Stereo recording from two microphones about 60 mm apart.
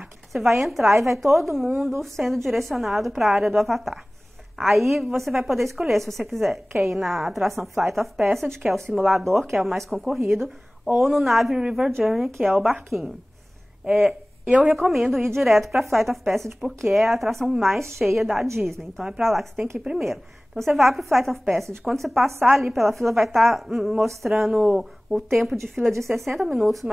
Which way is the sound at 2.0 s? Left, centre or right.
Centre.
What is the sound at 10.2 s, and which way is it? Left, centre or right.
Speech, right.